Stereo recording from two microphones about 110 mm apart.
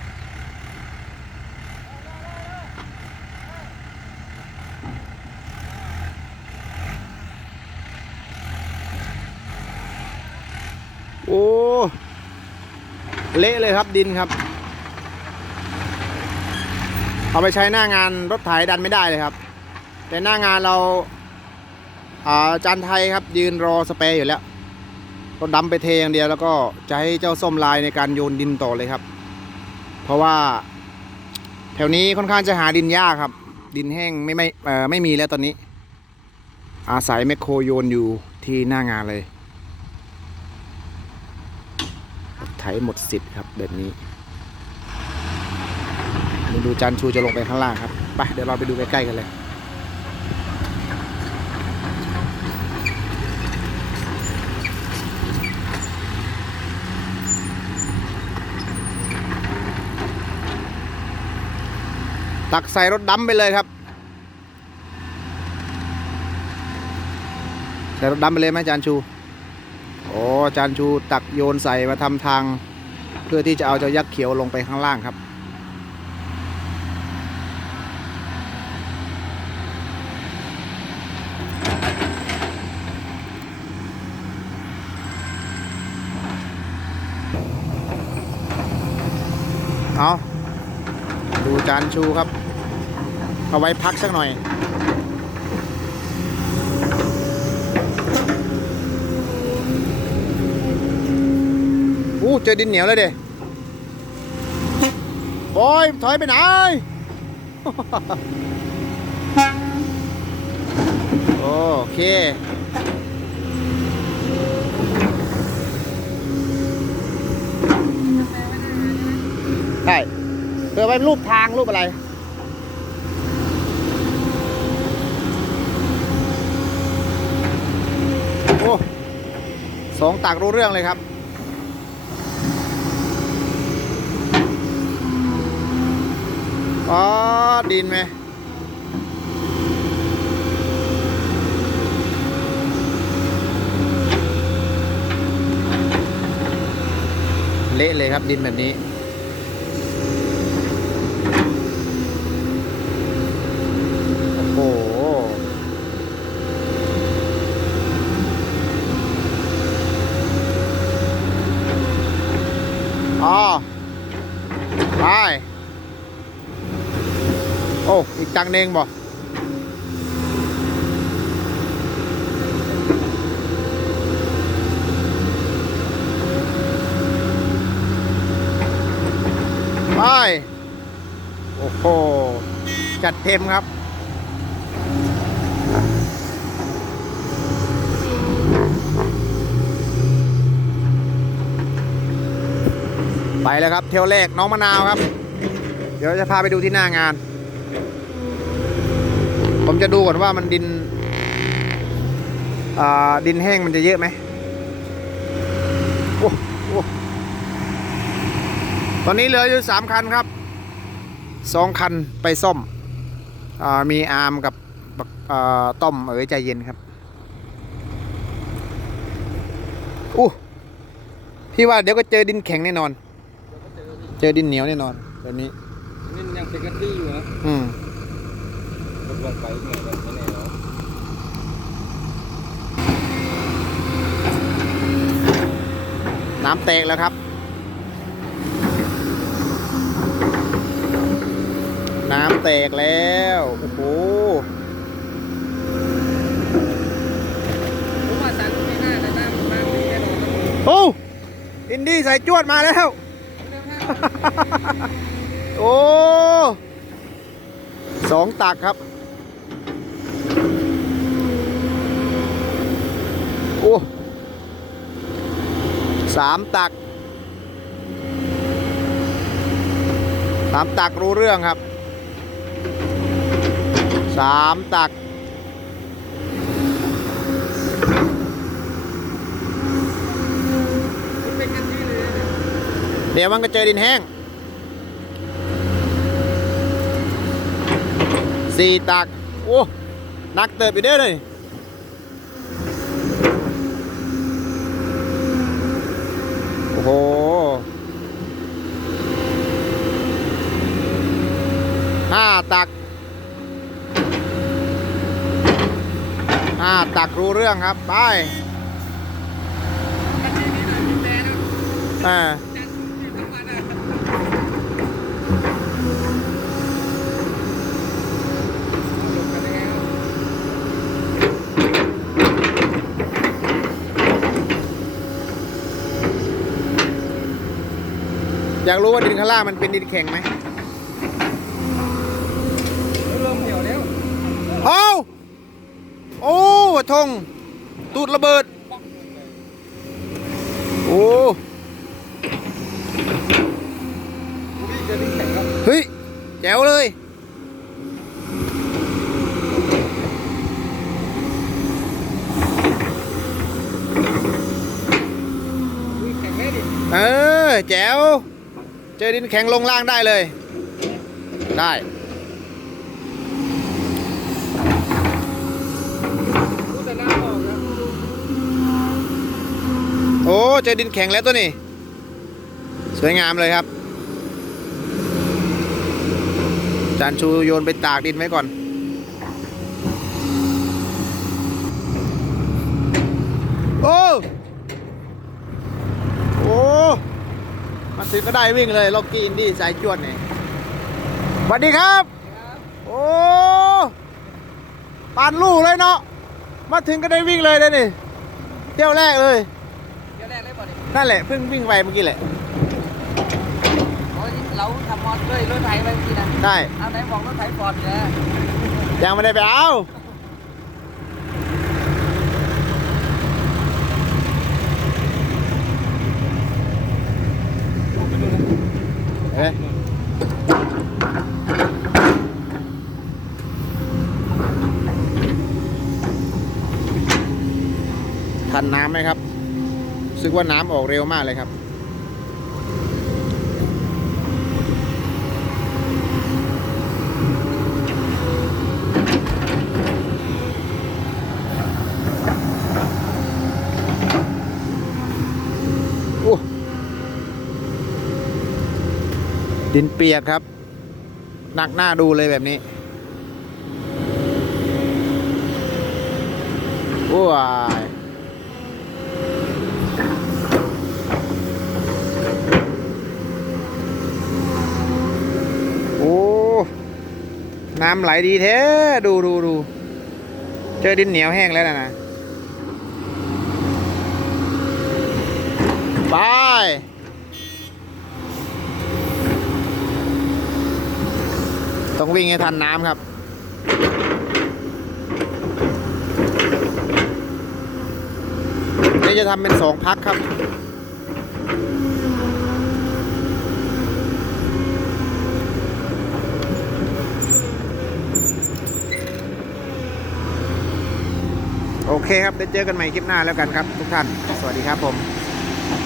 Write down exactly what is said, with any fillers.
โอ้เละเลยครับดินครับเอาไปใช้หน้างานรถไถดันไม่ได้เลยครับแต่หน้างานเราอาจารย์ไทยครับยืนรอสเปรย์อยู่แล้วก็ดำไปเทอย่างเดียวแล้วก็จะให้เจ้าส้มลายในการโยนดินต่อเลยครับเพราะว่าแถวนี้ค่อนข้างจะหาดินยากครับดินแห้งไม่ไม่เอ่อไม่มีแล้วตอนนี้อาศัยแมคโครโยนอยู่ที่หน้างานเลยไถหมดสิทธิ์ครับแบบนี้มาดูจานชูจะลงไปข้างล่างครับไปเดี๋ยวเราไปดูใกล้ๆกันเลยตักใส่รถดำไปเลยครับใส่รถดำไปเลยไหมจานชูโอ้จานชูตักโยนใส่มาทำทางเพื่อที่จะเอาเจ้ายักษ์เขียวลงไปข้างล่างครับเอาดูจานชูครับเอาไว้พักสักหน่อยอู้เจอดินเหนียวเลยเด้บอยถอยไปไหน โอเคได้เพื่อไว้รูปทางรูปอะไรโอ้สองตักรู้เรื่องเลยครับอ๋อดินไหมเละเลยครับดินแบบนี้โอ้โหอ๋อไปโอ้อีกตังเน่งบ่ไปโอ้โหจัดเต็มครับไปแล้วครับเที่ยวแรกน้องมะนาวครับเดี๋ยวจะพาไปดูที่หน้างานผมจะดูก่อนว่ามันดินอ่าดินแห้งมันจะเยอะไหมโอ้โหตอนนี้เหลืออยู่สามคันครับสองคันไปซ่อมอ่ามีอาร์มกับอ่าต้อมเอ๋ยใจเย็นครับอู้พี่ว่าเดี๋ยวก็เจอดินแข็งแน่นอนเจอดินเหนียวแน่นอนแบบนี้นี่ยังเป็นกระตี้อยู่นะอืมลงไปเหนื่อยกันไม่แน่แล้วน้ำแตกแล้วครับน้ำแตกแล้วโอ้โหผมว่าจันไม่น่าจะน้ำน้ำดีแน่นอนโอ้อินดี้ใส่จวดมาแล้วโอ้ สองตักครับโอ้สามตักสามตักรู้เรื่องครับสามตักเดี๋ยวมันก็เจอดินแห้งสี่ตักโอ้นักเติบอยู่เด้อเลยโอ้โหห้าตักห้าตักรู้เรื่องครับไปอ่าอยากรู้ว่าดินข้างล่างมันเป็นดินแข็งไหมเริ่มเหนียวแล้วโอ้โอ้ทงตูดระเบิดโอ้เฮ้ยแจ๋วเลยเออแจ๋วเจอดินแข็งลงล่างได้เลยได้โอ้เจอดินแข็งแล้วตัวนี้สวยงามเลยครับจานชูโยนไปตากดินไว้ก่อนโอ้โอ้มาถึงก็ได้วิ่งเลยล็อกกี้อินดี้สายจวดเนี่ยสวัสดีครับโอ้ปานลู่เลยเนาะมาถึงก็ได้วิ่งเลยเลยนี่เที่ยวแรกเลยเที่ยวแรกเลยบ่ดินั่นแหละเพิ่งวิ่งไปเมื่อกี้แหละเราทำมอเตอร์รถไถไปเมื่อกี้นะได้เอาไหนบอกรถไถฟอร์ดเนี่ยยังไม่ได้ไปเอาทันน้ำไหมครับรู้สึกว่าน้ำออกเร็วมากเลยครับดินเปียกครับหนักหน้าดูเลยแบบนี้โอ้ยโอ้น้ำไหลดีแท้ดูดูดูเจอดินเหนียวแห้งแล้วนะนะไปต้องวิ่งให้ทันน้ำครับนี่จะทำเป็นสองพักครับโอเคครับได้เจอกันใหม่คลิปหน้าแล้วกันครับทุกท่านสวัสดีครับผม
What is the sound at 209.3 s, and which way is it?
Speech, 30° left (ahead or behind).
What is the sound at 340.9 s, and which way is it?
Speech, 5° left (ahead or behind).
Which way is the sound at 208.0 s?
20° right (ahead or behind).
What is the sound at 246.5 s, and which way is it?
Vehicle, 30° left (ahead or behind).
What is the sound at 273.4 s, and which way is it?
Printer, 5° right (ahead or behind).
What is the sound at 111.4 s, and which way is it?
Speech, 55° left (ahead or behind).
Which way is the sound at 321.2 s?
15° right (ahead or behind).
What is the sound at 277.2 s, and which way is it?
Vehicle, 40° left (ahead or behind).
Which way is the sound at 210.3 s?
15° right (ahead or behind).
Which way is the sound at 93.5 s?
60° left (ahead or behind).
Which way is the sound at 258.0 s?
70° left (ahead or behind).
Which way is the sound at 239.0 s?
35° left (ahead or behind).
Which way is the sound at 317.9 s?
35° left (ahead or behind).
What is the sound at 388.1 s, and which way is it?
Speech, 65° left (ahead or behind).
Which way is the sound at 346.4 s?
20° left (ahead or behind).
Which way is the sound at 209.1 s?
20° left (ahead or behind).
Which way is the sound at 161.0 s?
50° left (ahead or behind).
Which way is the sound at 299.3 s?
55° left (ahead or behind).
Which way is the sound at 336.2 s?
Centre (ahead or behind).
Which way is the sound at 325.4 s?
35° left (ahead or behind).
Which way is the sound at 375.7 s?
20° right (ahead or behind).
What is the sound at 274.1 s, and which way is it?
Speech, 45° left (ahead or behind).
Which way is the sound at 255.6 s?
40° left (ahead or behind).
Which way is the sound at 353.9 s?
15° left (ahead or behind).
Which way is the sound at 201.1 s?
90° left.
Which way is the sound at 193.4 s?
60° left (ahead or behind).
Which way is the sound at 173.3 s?
45° left (ahead or behind).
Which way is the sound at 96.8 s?
5° right (ahead or behind).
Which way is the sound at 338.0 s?
5° left (ahead or behind).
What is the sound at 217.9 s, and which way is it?
Vehicle, 85° left.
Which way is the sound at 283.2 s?
60° left (ahead or behind).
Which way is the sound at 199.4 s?
35° left (ahead or behind).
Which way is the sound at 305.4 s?
10° right (ahead or behind).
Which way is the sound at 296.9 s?
45° left (ahead or behind).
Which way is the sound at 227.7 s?
25° left (ahead or behind).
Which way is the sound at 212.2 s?
20° right (ahead or behind).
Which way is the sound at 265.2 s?
50° left (ahead or behind).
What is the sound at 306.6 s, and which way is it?
Speech, 45° left (ahead or behind).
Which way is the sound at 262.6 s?
55° left (ahead or behind).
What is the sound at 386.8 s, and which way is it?
Vehicle, 90° left.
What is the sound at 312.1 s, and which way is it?
Speech, 60° left (ahead or behind).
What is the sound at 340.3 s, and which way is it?
Vehicle, 20° right (ahead or behind).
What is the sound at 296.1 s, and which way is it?
Air conditioning, 25° left (ahead or behind).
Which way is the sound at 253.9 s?
20° left (ahead or behind).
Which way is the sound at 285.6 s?
50° left (ahead or behind).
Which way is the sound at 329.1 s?
45° left (ahead or behind).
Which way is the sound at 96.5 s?
15° left (ahead or behind).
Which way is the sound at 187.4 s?
30° left (ahead or behind).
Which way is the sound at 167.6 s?
40° left (ahead or behind).